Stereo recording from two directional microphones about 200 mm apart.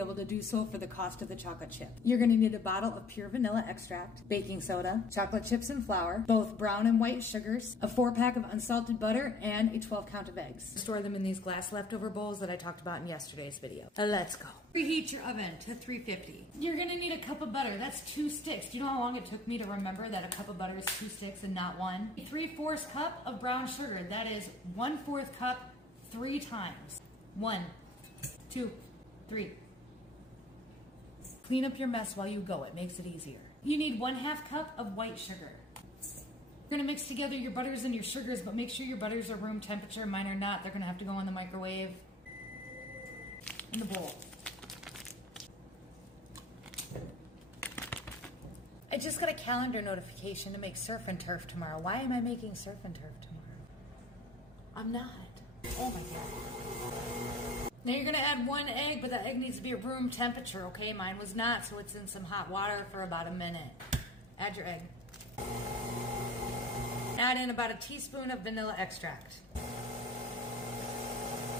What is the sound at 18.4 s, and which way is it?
A woman's voice, 25° left (ahead or behind).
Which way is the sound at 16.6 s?
30° left (ahead or behind).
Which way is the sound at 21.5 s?
30° left (ahead or behind).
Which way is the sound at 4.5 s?
15° left (ahead or behind).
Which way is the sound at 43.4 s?
5° left (ahead or behind).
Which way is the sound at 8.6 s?
10° left (ahead or behind).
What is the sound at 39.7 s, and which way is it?
Speech, 30° left (ahead or behind).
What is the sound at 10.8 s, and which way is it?
A woman's voice, 25° left (ahead or behind).